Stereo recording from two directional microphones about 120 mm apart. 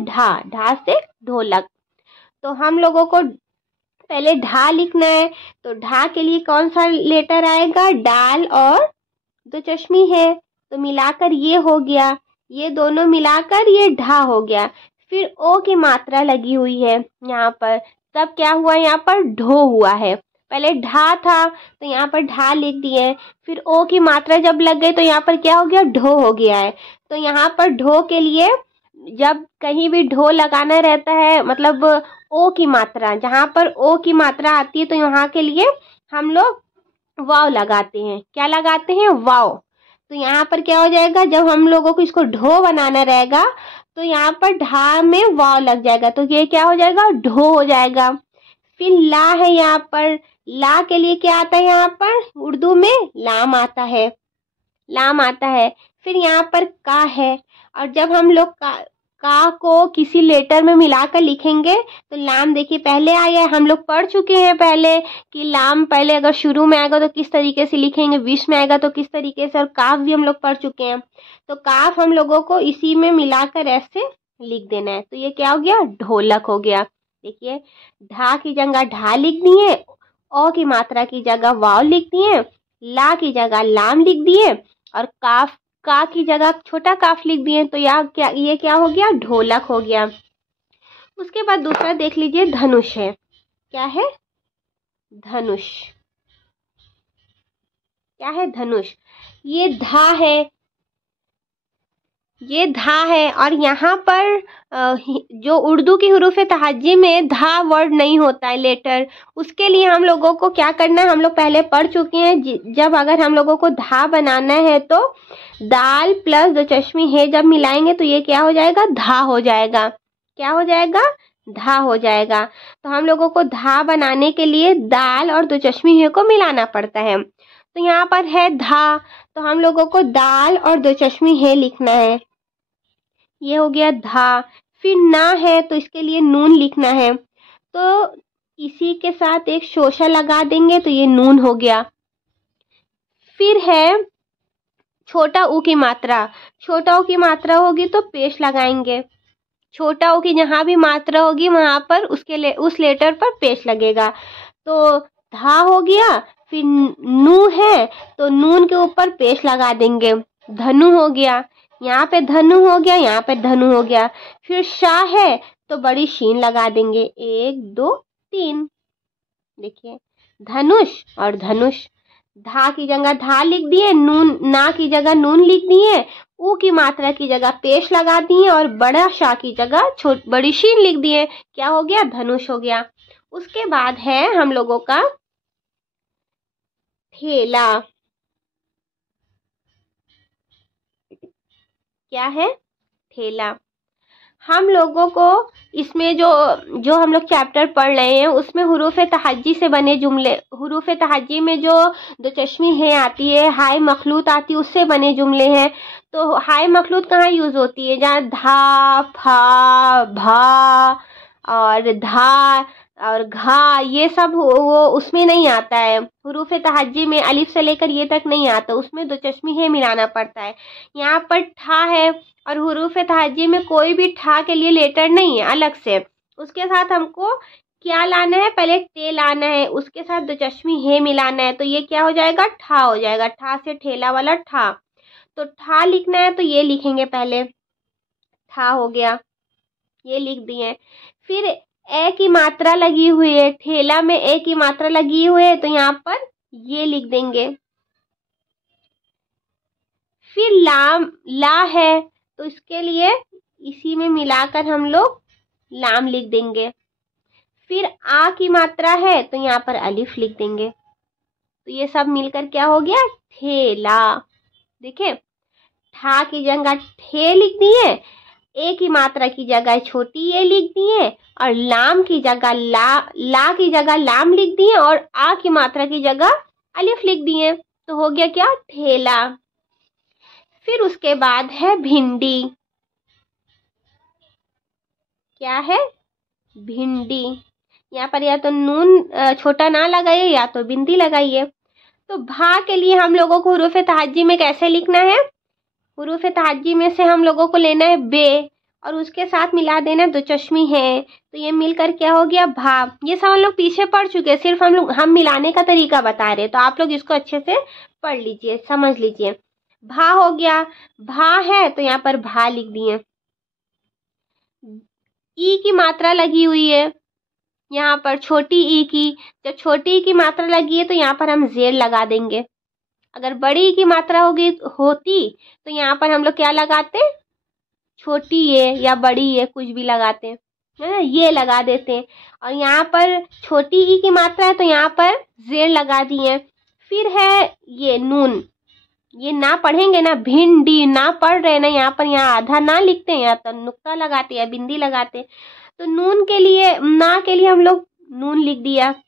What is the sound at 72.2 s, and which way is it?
A woman's voice, 65° left (ahead or behind).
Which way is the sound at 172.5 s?
20° left (ahead or behind).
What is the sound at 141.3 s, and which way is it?
A woman's voice, 10° left (ahead or behind).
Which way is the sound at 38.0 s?
10° left (ahead or behind).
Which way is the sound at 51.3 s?
50° left (ahead or behind).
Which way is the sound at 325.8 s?
10° left (ahead or behind).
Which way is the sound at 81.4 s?
35° left (ahead or behind).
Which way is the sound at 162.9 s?
15° left (ahead or behind).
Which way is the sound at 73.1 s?
45° left (ahead or behind).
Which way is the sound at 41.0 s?
35° left (ahead or behind).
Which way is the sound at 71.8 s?
40° left (ahead or behind).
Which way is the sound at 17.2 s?
15° left (ahead or behind).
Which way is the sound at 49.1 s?
35° left (ahead or behind).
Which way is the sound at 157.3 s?
40° left (ahead or behind).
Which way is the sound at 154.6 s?
55° left (ahead or behind).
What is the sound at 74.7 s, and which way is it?
A woman's voice, 20° left (ahead or behind).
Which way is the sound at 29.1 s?
15° left (ahead or behind).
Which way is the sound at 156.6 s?
20° left (ahead or behind).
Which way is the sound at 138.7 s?
55° left (ahead or behind).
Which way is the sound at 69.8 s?
20° left (ahead or behind).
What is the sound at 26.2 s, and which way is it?
A woman's voice, 50° left (ahead or behind).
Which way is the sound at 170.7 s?
15° left (ahead or behind).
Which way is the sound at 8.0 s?
50° left (ahead or behind).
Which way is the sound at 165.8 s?
50° left (ahead or behind).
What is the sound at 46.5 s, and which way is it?
A woman's voice, 20° left (ahead or behind).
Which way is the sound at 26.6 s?
30° left (ahead or behind).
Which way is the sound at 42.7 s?
50° left (ahead or behind).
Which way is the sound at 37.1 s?
35° left (ahead or behind).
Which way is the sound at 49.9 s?
25° left (ahead or behind).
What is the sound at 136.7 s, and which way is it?
A woman's voice, 50° left (ahead or behind).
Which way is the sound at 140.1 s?
45° left (ahead or behind).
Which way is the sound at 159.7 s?
10° left (ahead or behind).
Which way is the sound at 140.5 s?
55° left (ahead or behind).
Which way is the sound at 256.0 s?
20° left (ahead or behind).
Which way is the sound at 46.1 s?
20° left (ahead or behind).